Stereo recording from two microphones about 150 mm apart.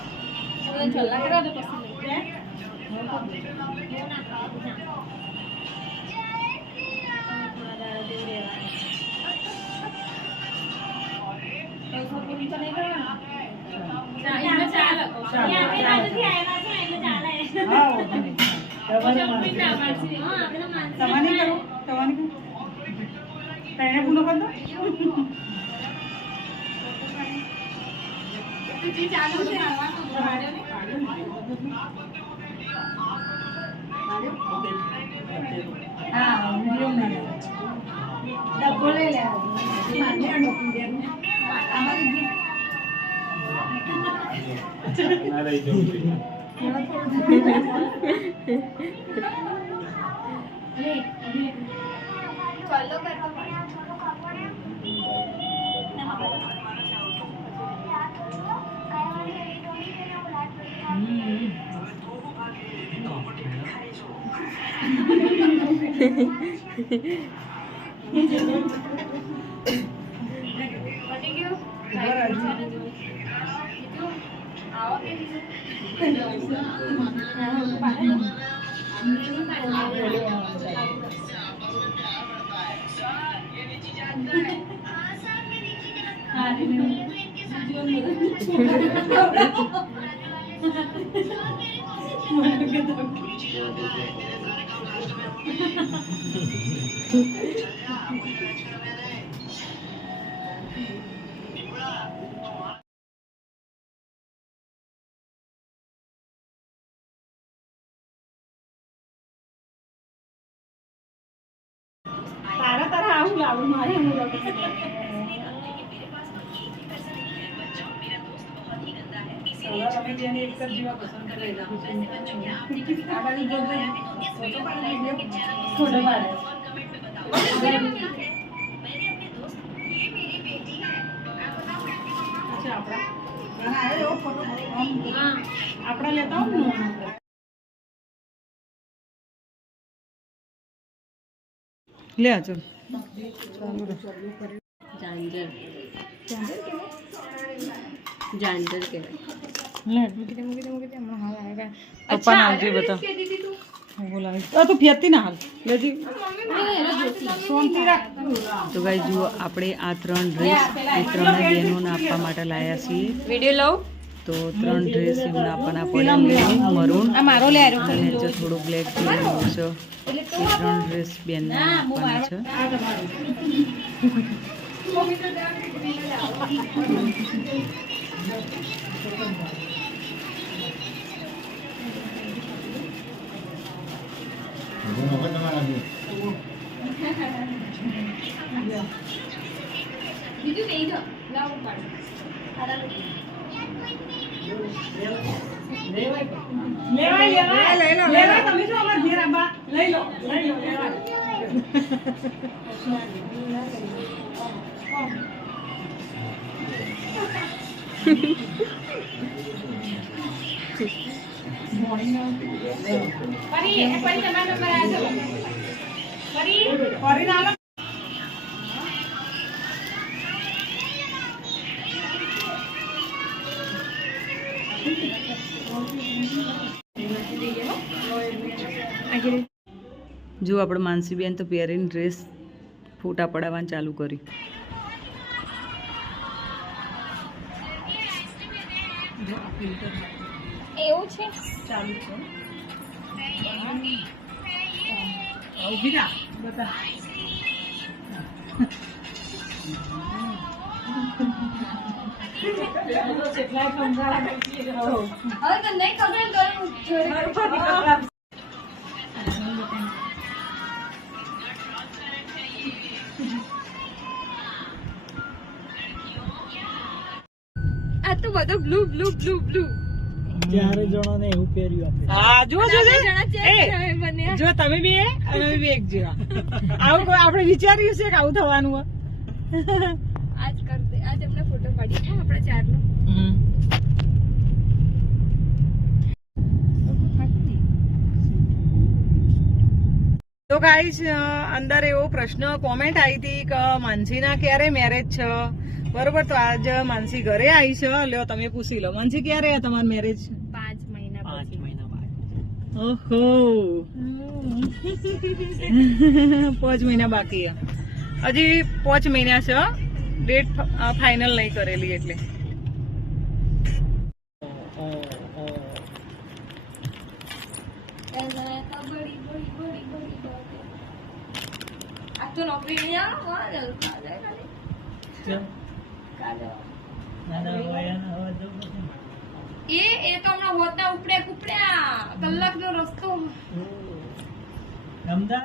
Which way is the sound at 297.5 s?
30° right (ahead or behind).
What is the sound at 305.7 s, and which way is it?
A man's voice, 65° right (ahead or behind).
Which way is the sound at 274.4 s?
35° right (ahead or behind).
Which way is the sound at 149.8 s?
40° left (ahead or behind).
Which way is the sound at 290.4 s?
10° right (ahead or behind).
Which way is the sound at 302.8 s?
70° right (ahead or behind).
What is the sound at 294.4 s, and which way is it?
Speech, 10° right (ahead or behind).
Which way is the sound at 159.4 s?
Centre (ahead or behind).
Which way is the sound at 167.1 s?
75° left (ahead or behind).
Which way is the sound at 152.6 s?
10° left (ahead or behind).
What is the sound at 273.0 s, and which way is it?
Speech, centre (ahead or behind).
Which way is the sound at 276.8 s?
35° right (ahead or behind).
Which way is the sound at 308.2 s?
Centre (ahead or behind).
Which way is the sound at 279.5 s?
45° right (ahead or behind).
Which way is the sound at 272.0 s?
40° right (ahead or behind).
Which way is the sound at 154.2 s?
40° right (ahead or behind).